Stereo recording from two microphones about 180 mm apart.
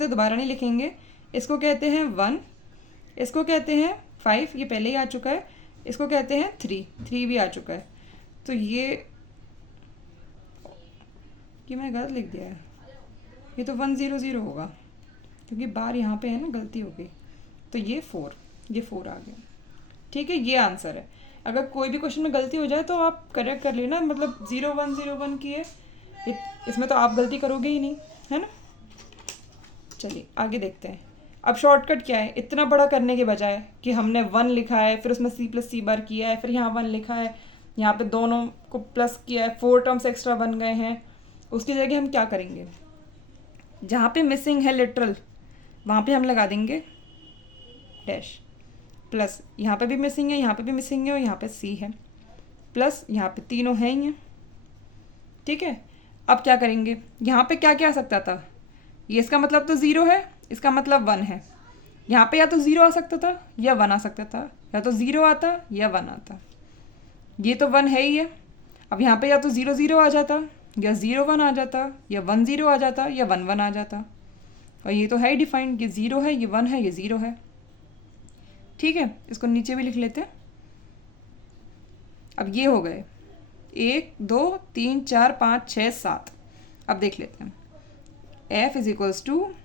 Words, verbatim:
दोबारा नहीं लिखेंगे। इसको कहते हैं वन, इसको कहते हैं फाइव, ये पहले ही आ चुका है। इसको कहते हैं थ्री, थ्री भी आ चुका है। तो ये ये मैंने गलत लिख दिया है, ये तो वन ज़ीरो ज़ीरो होगा क्योंकि बार यहाँ पे है ना, गलती हो गई। तो ये फोर, ये फोर आ गया। ठीक है, ये आंसर है। अगर कोई भी क्वेश्चन में गलती हो जाए तो आप करेक्ट कर लेना, मतलब ज़ीरो वन ज़ीरो वन की है, इसमें तो आप गलती करोगे ही नहीं, है ना। चलिए आगे देखते हैं। अब शॉर्टकट क्या है, इतना बड़ा करने के बजाय कि हमने वन लिखा है, फिर उसमें सी प्लस सी बार किया है, फिर यहाँ वन लिखा है, यहाँ पे दोनों को प्लस किया है, फोर टर्म्स एक्स्ट्रा बन गए हैं। उसकी जगह हम क्या करेंगे, जहाँ पे मिसिंग है लिटरल वहाँ पे हम लगा देंगे डैश, प्लस यहाँ पे भी मिसिंग है, यहाँ पे भी मिसिंग है और यहाँ पे सी है, प्लस यहाँ पे तीनों हैं ही हैं। ठीक है, अब क्या करेंगे, यहाँ पे क्या क्या आ सकता था, ये इसका मतलब तो ज़ीरो है, इसका मतलब वन है। यहाँ पे या तो ज़ीरो आ सकता था या वन आ सकता था, या तो ज़ीरो आता या वन आता। ये तो वन है ही है। अब यहाँ पे या तो ज़ीरो ज़ीरो आ जाता, या ज़ीरो वन आ जाता, या वन ज़ीरो आ जाता, या वन वन आ जाता। और ये तो है ही डिफाइंड, ये ज़ीरो है, ये वन है, ये ज़ीरो है। ठीक है, इसको नीचे भी लिख लेते हैं। अब ये हो गए एक दो तीन चार पाँच छः सात। अब देख लेते हैं, एफ इज इक्वल्स टू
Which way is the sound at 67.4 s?
50° left (ahead or behind).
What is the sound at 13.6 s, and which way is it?
Speech, 40° left (ahead or behind).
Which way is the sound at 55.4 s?
40° left (ahead or behind).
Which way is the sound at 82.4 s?
50° left (ahead or behind).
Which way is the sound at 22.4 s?
35° left (ahead or behind).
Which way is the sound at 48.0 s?
45° left (ahead or behind).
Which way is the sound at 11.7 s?
40° left (ahead or behind).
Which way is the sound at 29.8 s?
40° left (ahead or behind).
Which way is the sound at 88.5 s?
50° left (ahead or behind).